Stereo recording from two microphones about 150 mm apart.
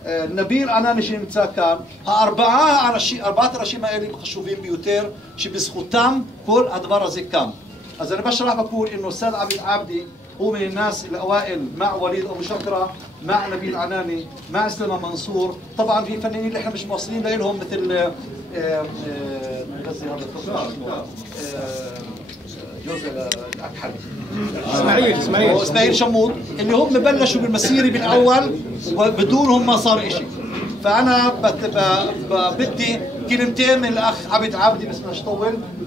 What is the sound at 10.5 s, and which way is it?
A man's voice, 5° left (ahead or behind).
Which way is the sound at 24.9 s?
30° right (ahead or behind).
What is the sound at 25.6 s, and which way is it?
A man's voice, centre (ahead or behind).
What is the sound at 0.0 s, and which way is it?
A man's voice, 5° left (ahead or behind).